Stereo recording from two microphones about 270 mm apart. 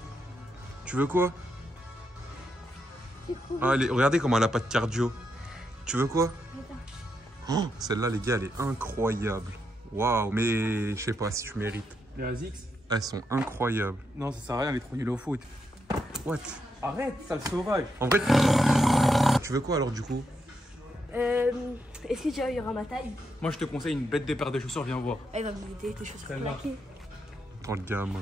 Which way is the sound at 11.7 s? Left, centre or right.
Right.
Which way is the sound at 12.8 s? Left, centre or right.
Centre.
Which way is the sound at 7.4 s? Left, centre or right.
Centre.